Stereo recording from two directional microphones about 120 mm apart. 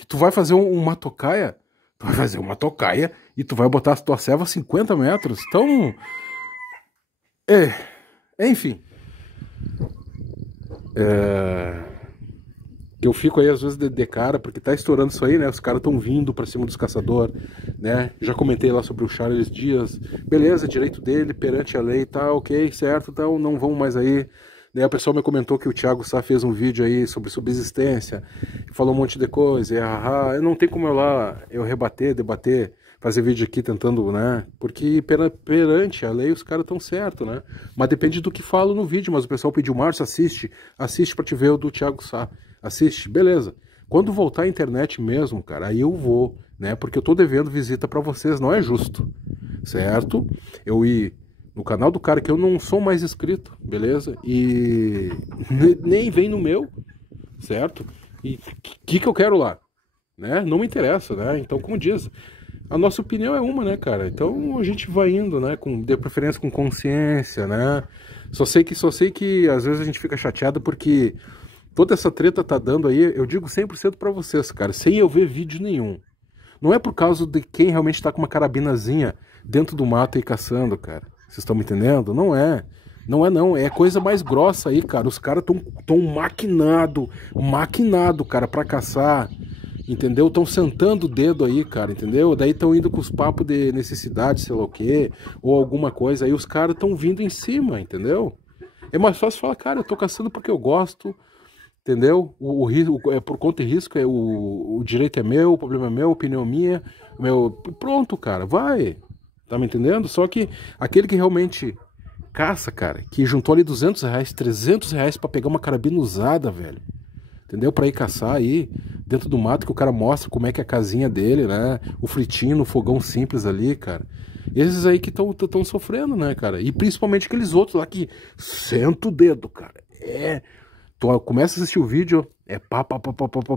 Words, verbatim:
que tu vai fazer uma tocaia, tu vai fazer uma tocaia e tu vai botar a tua serva a cinquenta metros. Então, é, enfim. É, eu fico aí às vezes de, de cara, porque tá estourando isso aí, né? Os caras estão vindo pra cima dos caçadores, né? Já comentei lá sobre o Charles Dias, beleza, direito dele perante a lei, tá ok, certo, então não vamos mais aí. Né, o pessoal me comentou que o Thiago Sá fez um vídeo aí sobre subsistência, falou um monte de coisa, e ah, não tem como eu lá eu rebater, debater, fazer vídeo aqui tentando, né, porque perante a lei os caras estão certos, né, mas depende do que falo no vídeo. Mas o pessoal pediu, Márcio, assiste, assiste pra te ver o do Thiago Sá, assiste, beleza. Quando voltar à internet mesmo, cara, aí eu vou, né, porque eu tô devendo visita pra vocês, não é justo, certo? Eu ir no canal do cara que eu não sou mais inscrito, beleza? E nem vem no meu, certo? E o que que eu quero lá? Né? Não me interessa, né? Então, como diz, a nossa opinião é uma, né, cara? Então a gente vai indo, né? Com, de preferência com consciência, né? Só sei que, só sei que às vezes a gente fica chateado porque toda essa treta tá dando aí, eu digo cem por cento pra vocês, cara, sem eu ver vídeo nenhum. Não é por causa de quem realmente tá com uma carabinazinha dentro do mato e caçando, cara. Vocês estão me entendendo? Não é. Não é não. É coisa mais grossa aí, cara. Os caras estão tão maquinado, maquinado, cara, pra caçar. Entendeu? Estão sentando o dedo aí, cara, entendeu? Daí estão indo com os papos de necessidade, sei lá o quê, ou alguma coisa. Aí os caras estão vindo em cima, entendeu? É mais fácil falar, cara, eu tô caçando porque eu gosto, entendeu? O, o, o, é por conta e risco, é, o, o direito é meu, o problema é meu, a opinião é minha. Meu, pronto, cara, vai. Tá me entendendo? Só que aquele que realmente caça, cara, que juntou ali duzentos reais, trezentos reais pra pegar uma carabina usada, velho. Entendeu? Pra ir caçar aí dentro do mato, que o cara mostra como é que é a casinha dele, né? O fritinho no fogão simples ali, cara. Esses aí que estão sofrendo, né, cara? E principalmente aqueles outros lá que senta o dedo, cara. É... Tu começa a assistir o vídeo, é pá, pá, pá, pá, pá, pá,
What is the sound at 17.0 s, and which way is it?
Speech, 40° left (ahead or behind).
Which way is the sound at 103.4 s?
65° left (ahead or behind).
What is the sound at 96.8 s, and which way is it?
Speech, 55° left (ahead or behind).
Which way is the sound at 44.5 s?
35° left (ahead or behind).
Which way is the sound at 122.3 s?
25° left (ahead or behind).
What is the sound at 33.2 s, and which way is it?
Speech, 35° left (ahead or behind).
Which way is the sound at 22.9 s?
25° left (ahead or behind).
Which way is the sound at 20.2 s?
25° left (ahead or behind).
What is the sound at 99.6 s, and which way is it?
Speech, 45° left (ahead or behind).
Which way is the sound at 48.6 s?
45° left (ahead or behind).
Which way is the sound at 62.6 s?
55° left (ahead or behind).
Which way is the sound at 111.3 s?
25° left (ahead or behind).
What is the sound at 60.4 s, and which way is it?
Speech, 50° left (ahead or behind).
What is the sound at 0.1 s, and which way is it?
Speech, 30° left (ahead or behind).